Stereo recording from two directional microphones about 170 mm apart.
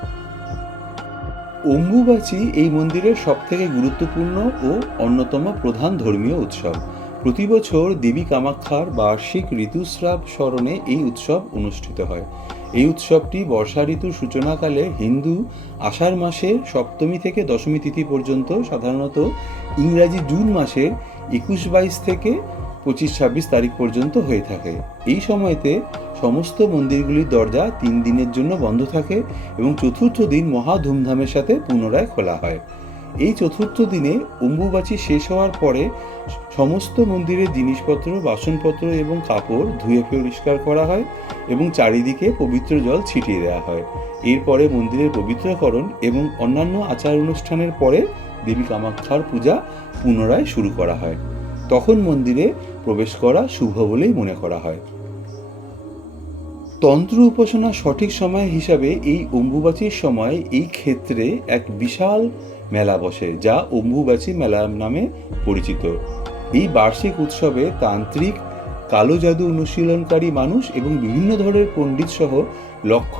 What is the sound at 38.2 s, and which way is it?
Speech, 55° right (ahead or behind).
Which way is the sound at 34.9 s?
50° right (ahead or behind).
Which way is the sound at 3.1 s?
60° right (ahead or behind).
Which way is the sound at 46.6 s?
35° right (ahead or behind).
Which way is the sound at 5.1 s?
40° right (ahead or behind).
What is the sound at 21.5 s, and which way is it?
Speech, 35° right (ahead or behind).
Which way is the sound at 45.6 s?
50° right (ahead or behind).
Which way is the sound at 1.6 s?
35° right (ahead or behind).